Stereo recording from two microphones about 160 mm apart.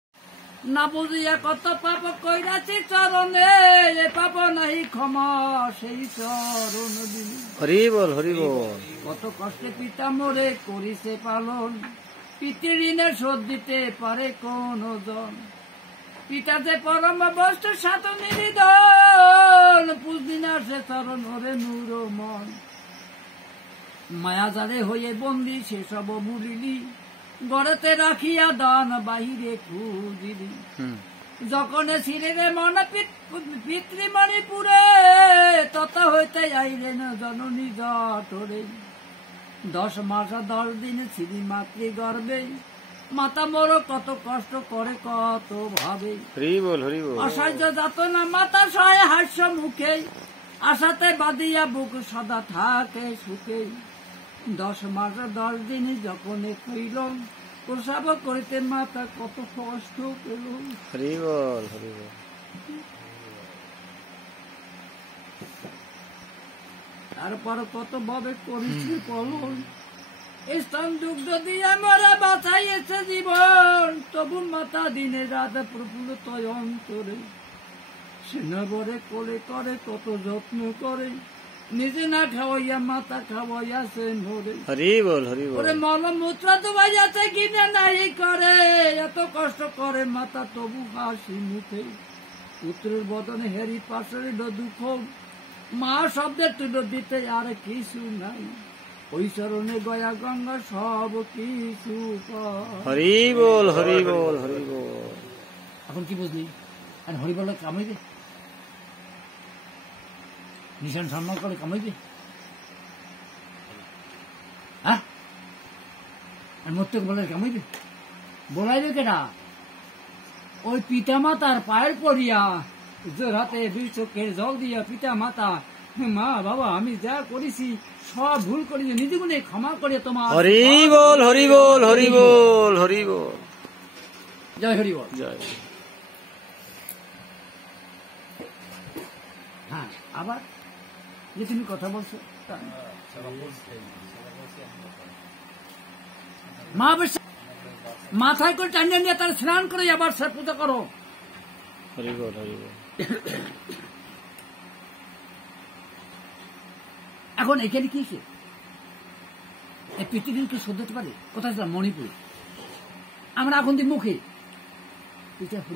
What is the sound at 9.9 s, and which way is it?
Speech, 35° left (ahead or behind).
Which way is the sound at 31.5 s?
35° left (ahead or behind).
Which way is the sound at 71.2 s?
40° left (ahead or behind).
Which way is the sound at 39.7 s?
35° left (ahead or behind).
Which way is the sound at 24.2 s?
35° left (ahead or behind).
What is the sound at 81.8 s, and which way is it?
Speech, 40° left (ahead or behind).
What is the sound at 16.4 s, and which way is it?
Speech, 35° left (ahead or behind).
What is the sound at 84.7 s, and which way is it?
Speech, centre (ahead or behind).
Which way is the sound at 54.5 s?
40° left (ahead or behind).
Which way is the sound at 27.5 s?
40° left (ahead or behind).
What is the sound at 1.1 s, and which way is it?
Speech, 35° left (ahead or behind).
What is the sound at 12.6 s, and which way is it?
Speech, 40° left (ahead or behind).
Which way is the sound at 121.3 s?
40° left (ahead or behind).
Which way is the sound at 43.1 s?
35° left (ahead or behind).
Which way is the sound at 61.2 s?
15° right (ahead or behind).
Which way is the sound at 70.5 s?
40° left (ahead or behind).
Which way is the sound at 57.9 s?
40° left (ahead or behind).